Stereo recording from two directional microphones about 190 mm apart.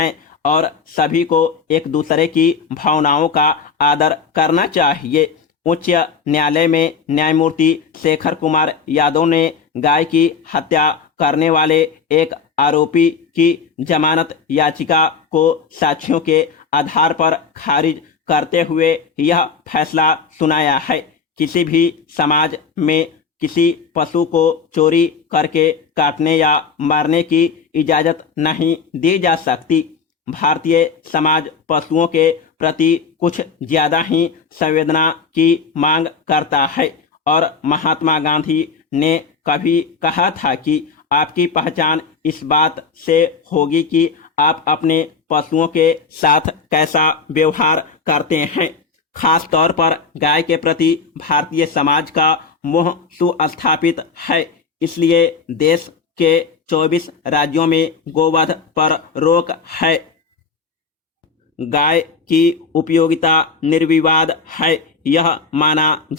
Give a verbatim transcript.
और सभी को एक दूसरे की भावनाओं का आदर करना चाहिए। उच्च न्यायालय में न्यायमूर्ति शेखर कुमार यादव ने गाय की हत्या करने वाले एक आरोपी की जमानत याचिका को साक्ष्यों के आधार पर खारिज करते हुए यह फैसला सुनाया है। किसी भी समाज में किसी पशु को चोरी करके काटने या मारने की इजाज़त नहीं दी जा सकती। भारतीय समाज पशुओं के प्रति कुछ ज़्यादा ही संवेदना की मांग करता है और महात्मा गांधी ने कभी कहा था कि आपकी पहचान इस बात से होगी कि आप अपने पशुओं के साथ कैसा व्यवहार करते हैं। खास तौर पर गाय के प्रति भारतीय समाज का मोह सुस्थापित है, इसलिए देश के चौबीस राज्यों में गोवध पर रोक है। गाय की उपयोगिता निर्विवाद है, यह माना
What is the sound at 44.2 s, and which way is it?
Speech, 45° left (ahead or behind).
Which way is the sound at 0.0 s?
45° left (ahead or behind).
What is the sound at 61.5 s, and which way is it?
Speech, 40° left (ahead or behind).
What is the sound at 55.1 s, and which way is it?
Speech, 50° left (ahead or behind).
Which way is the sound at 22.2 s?
45° left (ahead or behind).